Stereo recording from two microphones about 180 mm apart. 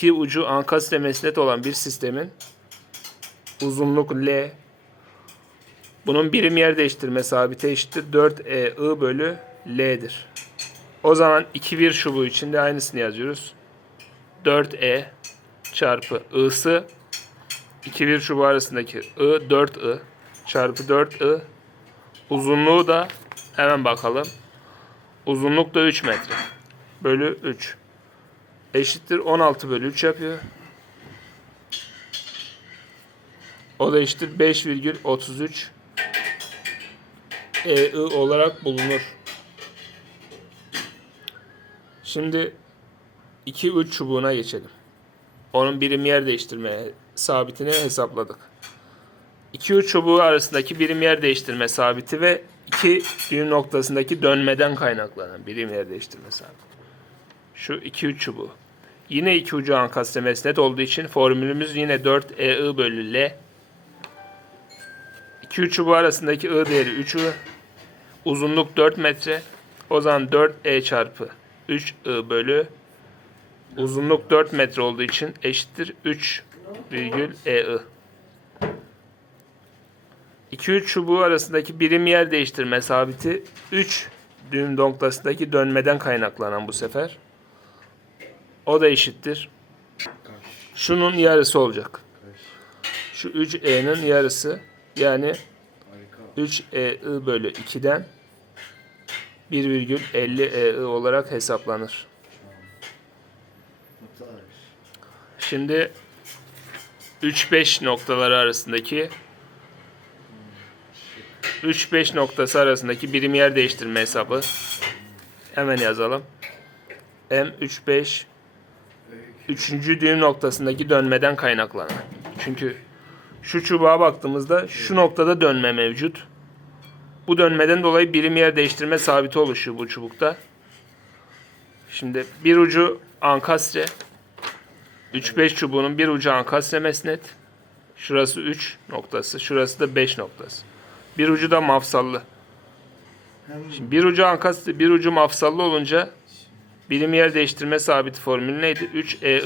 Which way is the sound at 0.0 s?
15° right (ahead or behind).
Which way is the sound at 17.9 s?
10° right (ahead or behind).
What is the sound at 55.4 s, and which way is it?
Speech, centre (ahead or behind).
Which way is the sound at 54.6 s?
20° left (ahead or behind).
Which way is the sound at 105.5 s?
5° right (ahead or behind).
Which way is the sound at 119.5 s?
20° right (ahead or behind).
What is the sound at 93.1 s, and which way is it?
Speech, 25° right (ahead or behind).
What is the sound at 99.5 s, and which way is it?
Speech, 20° right (ahead or behind).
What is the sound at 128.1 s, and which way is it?
Speech, 10° right (ahead or behind).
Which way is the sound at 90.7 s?
35° right (ahead or behind).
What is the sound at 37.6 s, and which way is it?
Speech, 25° right (ahead or behind).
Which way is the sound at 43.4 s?
30° right (ahead or behind).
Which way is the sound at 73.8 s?
20° right (ahead or behind).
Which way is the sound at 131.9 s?
10° right (ahead or behind).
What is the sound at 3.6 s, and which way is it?
Speech, 20° right (ahead or behind).